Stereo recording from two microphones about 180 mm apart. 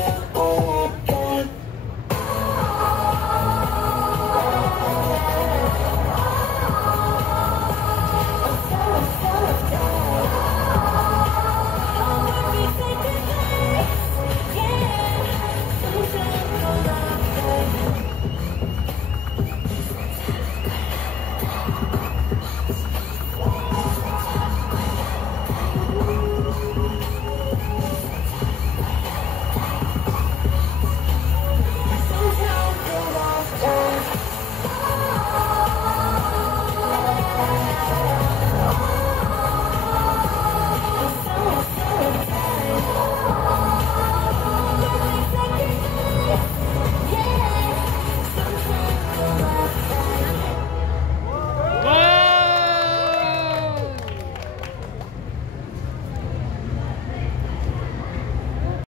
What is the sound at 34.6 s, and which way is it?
Music, centre (ahead or behind).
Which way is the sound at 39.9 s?
Centre (ahead or behind).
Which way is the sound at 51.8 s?
40° right (ahead or behind).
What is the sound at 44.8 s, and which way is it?
Music, centre (ahead or behind).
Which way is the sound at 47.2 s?
Centre (ahead or behind).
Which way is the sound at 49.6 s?
Centre (ahead or behind).